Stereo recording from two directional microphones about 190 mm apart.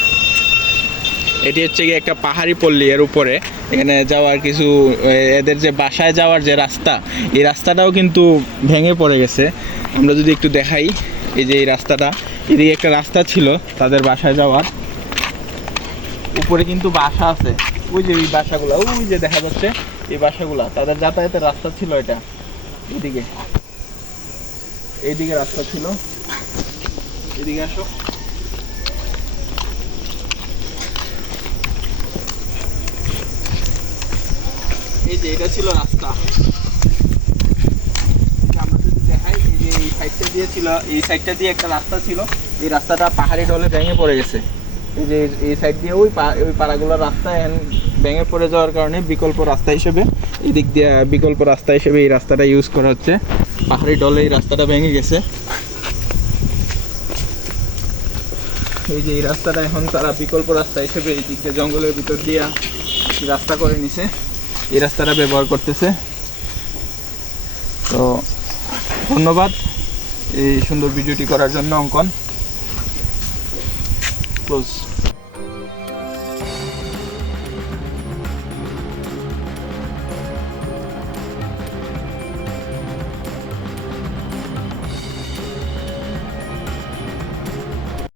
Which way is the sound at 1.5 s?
40° right (ahead or behind).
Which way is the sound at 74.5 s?
10° left (ahead or behind).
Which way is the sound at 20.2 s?
35° left (ahead or behind).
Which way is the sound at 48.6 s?
5° left (ahead or behind).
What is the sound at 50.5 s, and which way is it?
Speech, 55° right (ahead or behind).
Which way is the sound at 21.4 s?
30° left (ahead or behind).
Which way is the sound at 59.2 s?
10° right (ahead or behind).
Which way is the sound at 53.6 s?
30° right (ahead or behind).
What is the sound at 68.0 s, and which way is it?
Speech, 20° left (ahead or behind).